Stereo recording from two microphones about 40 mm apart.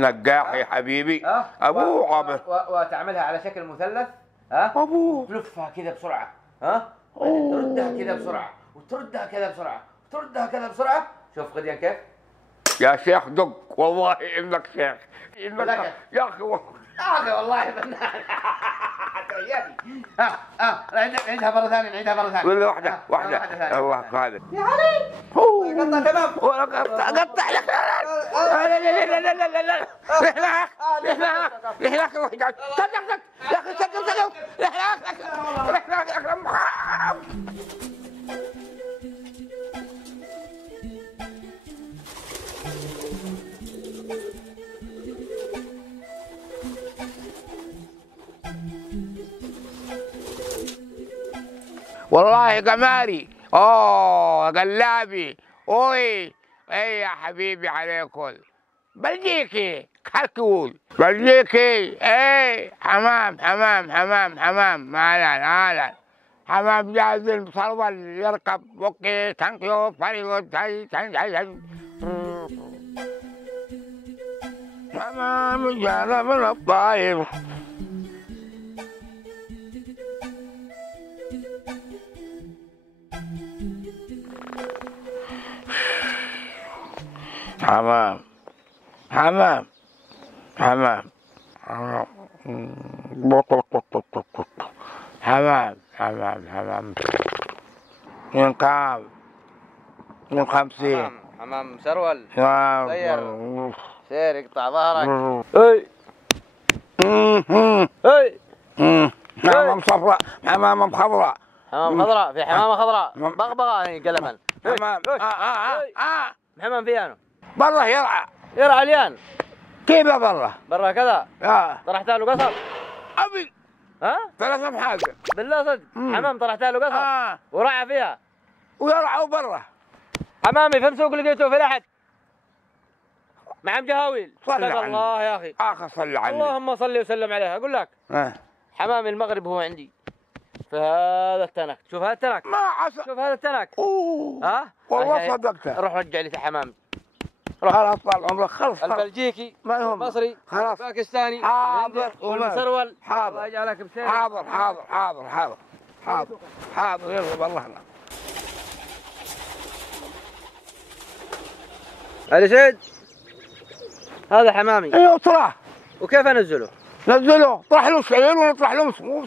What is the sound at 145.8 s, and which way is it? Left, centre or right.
A man's voice, left.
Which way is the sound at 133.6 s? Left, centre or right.
Left.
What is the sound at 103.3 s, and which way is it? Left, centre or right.
Speech, left.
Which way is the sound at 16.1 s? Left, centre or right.
Left.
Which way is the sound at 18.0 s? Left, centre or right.
Centre.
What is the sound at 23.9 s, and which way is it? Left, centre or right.
Speech, left.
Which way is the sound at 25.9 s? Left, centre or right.
Left.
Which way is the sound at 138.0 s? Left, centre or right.
Left.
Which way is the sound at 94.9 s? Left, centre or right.
Left.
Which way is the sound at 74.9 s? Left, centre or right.
Left.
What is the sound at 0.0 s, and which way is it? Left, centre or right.
A man's voice, left.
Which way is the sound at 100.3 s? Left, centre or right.
Left.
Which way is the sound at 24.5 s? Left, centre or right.
Centre.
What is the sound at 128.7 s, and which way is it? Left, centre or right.
A man's voice, left.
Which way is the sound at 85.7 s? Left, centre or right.
Left.